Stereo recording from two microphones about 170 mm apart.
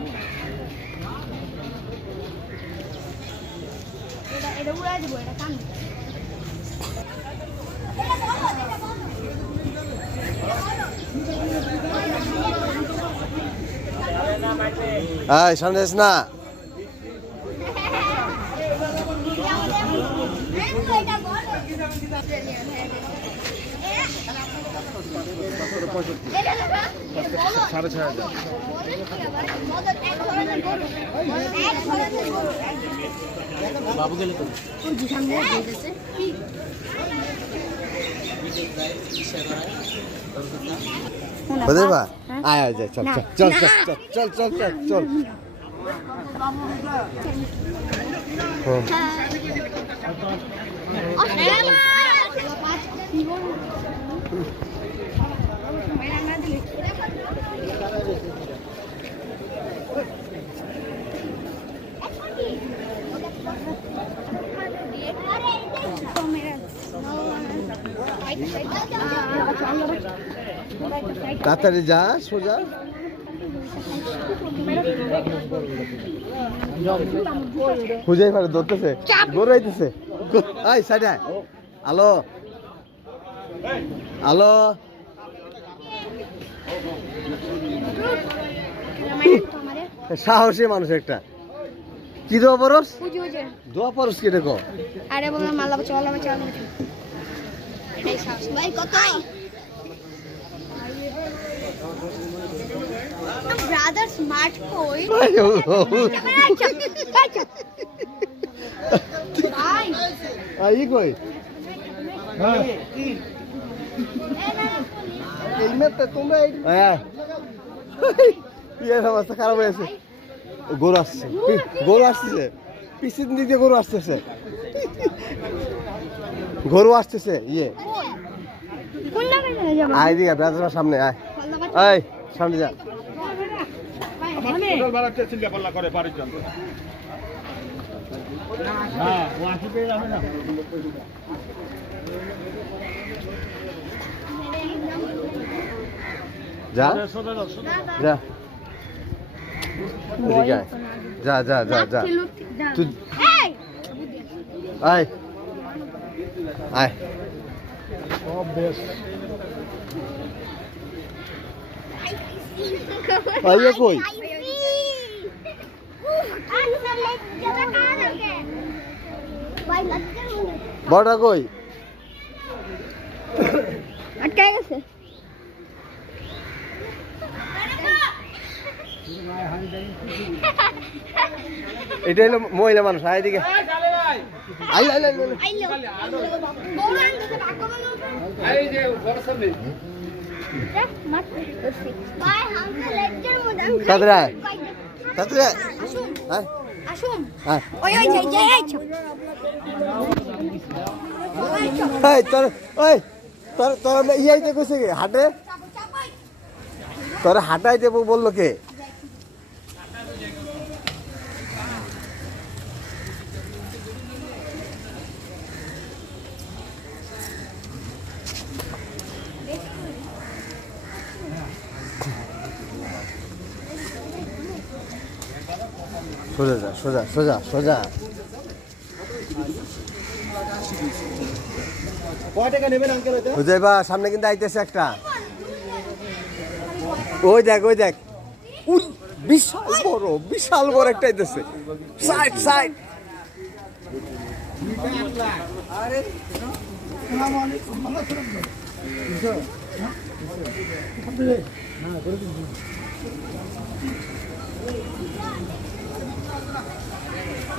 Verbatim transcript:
এটা এটা উড়াই দিব, এটা কান আয় সামনে এস না সাড়ে ছয় হাজার বাবু গেলে তো আয় আয় চল চল চল চল চল চল চল তাড়াতাড়ি যা সোজা খুঁজেই পারে ধরতেছে দৌড়াইতেছে আয় সাইডে আলো আলো সাহসী মানুষ একটা কি দোয়া পরস দোয়া পরস কি দেখো আরে বল মালা চল আমি চল এটাই সাহস ভাই কত ব্রাদার স্মার্ট কই ভাই আই কই হ্যাঁ কি এই মেতে তোমরা হ্যাঁ ইয়ার অবস্থা খারাপ হয়েছে গরু আসছে গরু আসছে পিছন দিক দিয়ে গরু আসতেছে গরু আসতেছে ইয়ে আয় দিকে ব্রাদার সামনে আয় আয় সামনে যা আমার টোটাল ভাড়াটা চিল্লা পাল্লা করে বাড়ির জন্য হ্যাঁ ও আসবে যাবে না যা যা যা যা যা যা তুই আয় আয় সব বেশ আইয়া কই বড়টা কই আটকে গেছে এটা হলো মহিলা মানুষ আয় দিকে আই আই আই আই যে বড় সামনে তাড়াতাড়ি আয় তাড়াতাড়ি আসুন হ্যাঁ আসুন হ্যাঁ ওই ওই যাই যাই এই তোর ওই তোর তোর ইয়াইতে কইছে কি হাটে তোর হাটাই দেব বললো কে সোজা যা সোজা সোজা সোজা সামনে কিন্তু আইতেছে একটা ওই দেখ ওই দেখ বিশাল বড় বিশাল বড় একটা আইতেছে সাইড সাইড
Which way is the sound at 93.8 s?
35° left (ahead or behind).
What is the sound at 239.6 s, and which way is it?
Speech, 20° left (ahead or behind).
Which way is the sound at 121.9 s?
70° left (ahead or behind).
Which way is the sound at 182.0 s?
10° left (ahead or behind).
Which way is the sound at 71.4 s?
90° left.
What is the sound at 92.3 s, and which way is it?
A man's voice, 20° left (ahead or behind).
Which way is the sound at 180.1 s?
35° left (ahead or behind).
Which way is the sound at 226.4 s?
15° left (ahead or behind).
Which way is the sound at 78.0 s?
20° left (ahead or behind).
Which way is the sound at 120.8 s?
45° left (ahead or behind).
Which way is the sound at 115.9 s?
40° left (ahead or behind).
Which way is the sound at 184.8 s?
35° left (ahead or behind).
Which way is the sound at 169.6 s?
35° left (ahead or behind).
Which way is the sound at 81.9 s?
55° left (ahead or behind).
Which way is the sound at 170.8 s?
25° left (ahead or behind).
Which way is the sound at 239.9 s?
5° left (ahead or behind).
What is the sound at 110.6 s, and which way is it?
Speech, 55° left (ahead or behind).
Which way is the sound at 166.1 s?
30° left (ahead or behind).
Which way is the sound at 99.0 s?
25° left (ahead or behind).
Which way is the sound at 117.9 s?
30° left (ahead or behind).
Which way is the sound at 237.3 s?
10° left (ahead or behind).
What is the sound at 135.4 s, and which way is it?
Speech, 55° left (ahead or behind).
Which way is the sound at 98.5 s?
40° left (ahead or behind).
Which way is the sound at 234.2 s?
15° left (ahead or behind).